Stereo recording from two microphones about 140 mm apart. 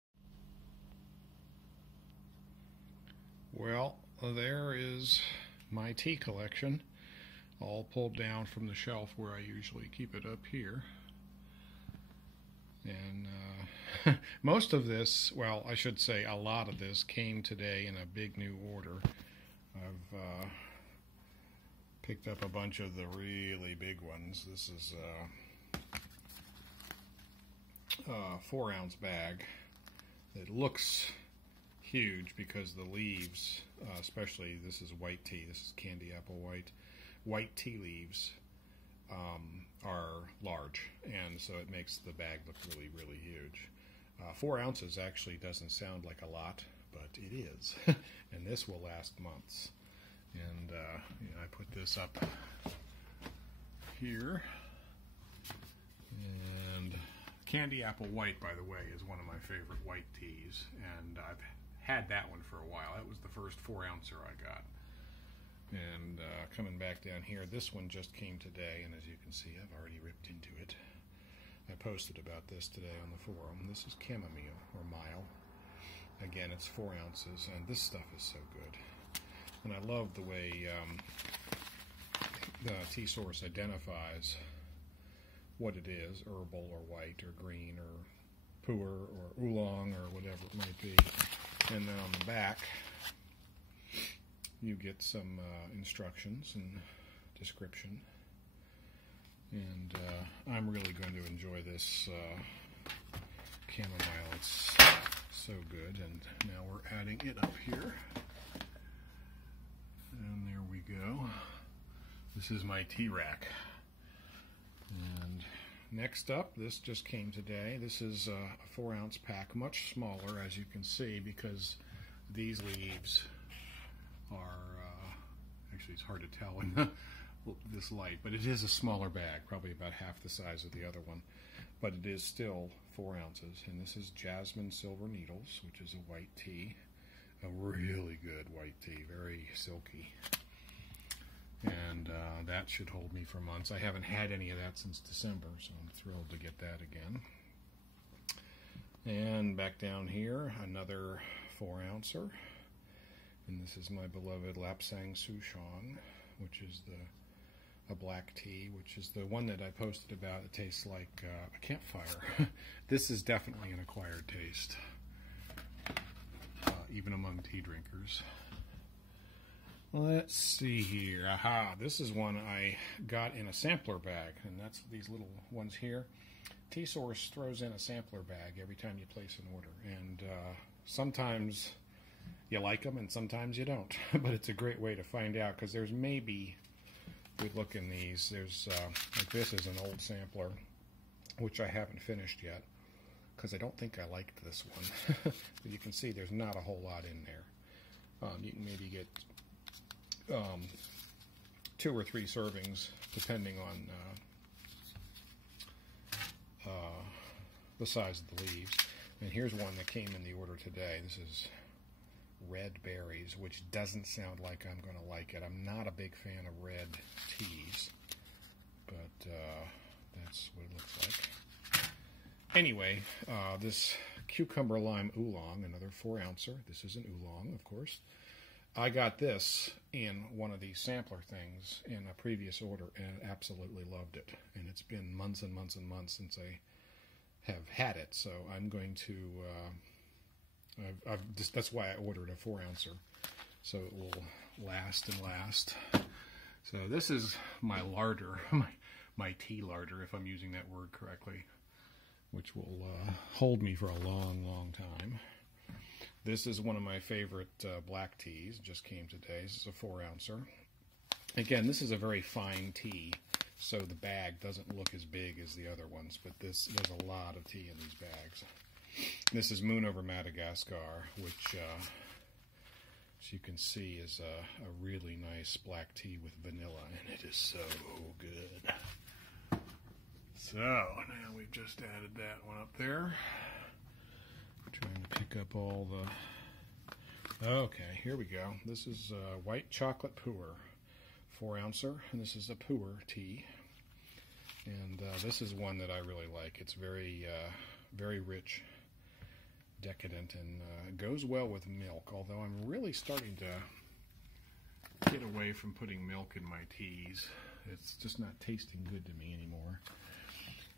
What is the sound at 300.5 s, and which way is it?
Speech, 15° left (ahead or behind).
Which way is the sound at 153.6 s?
10° left (ahead or behind).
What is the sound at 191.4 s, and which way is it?
Speech, 10° left (ahead or behind).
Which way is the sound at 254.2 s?
60° left (ahead or behind).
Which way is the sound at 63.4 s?
10° right (ahead or behind).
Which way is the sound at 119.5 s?
15° left (ahead or behind).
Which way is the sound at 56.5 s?
90° left.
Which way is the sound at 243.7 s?
30° left (ahead or behind).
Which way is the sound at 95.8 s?
15° left (ahead or behind).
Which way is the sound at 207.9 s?
20° left (ahead or behind).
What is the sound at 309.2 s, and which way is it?
Speech, 50° left (ahead or behind).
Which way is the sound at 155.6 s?
10° left (ahead or behind).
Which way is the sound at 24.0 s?
10° left (ahead or behind).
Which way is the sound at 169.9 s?
90° left.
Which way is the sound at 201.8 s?
20° left (ahead or behind).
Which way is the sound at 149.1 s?
20° left (ahead or behind).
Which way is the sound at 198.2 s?
30° left (ahead or behind).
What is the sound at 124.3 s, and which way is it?
Speech, 20° left (ahead or behind).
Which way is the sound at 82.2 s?
20° left (ahead or behind).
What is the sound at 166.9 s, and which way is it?
Speech, 20° left (ahead or behind).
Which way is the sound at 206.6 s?
25° left (ahead or behind).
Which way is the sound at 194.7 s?
30° left (ahead or behind).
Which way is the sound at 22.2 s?
5° left (ahead or behind).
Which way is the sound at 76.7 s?
20° left (ahead or behind).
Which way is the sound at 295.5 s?
10° left (ahead or behind).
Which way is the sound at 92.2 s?
20° left (ahead or behind).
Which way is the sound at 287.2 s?
35° left (ahead or behind).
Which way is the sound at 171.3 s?
30° left (ahead or behind).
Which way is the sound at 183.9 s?
15° left (ahead or behind).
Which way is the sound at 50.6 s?
15° left (ahead or behind).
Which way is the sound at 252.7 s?
65° left (ahead or behind).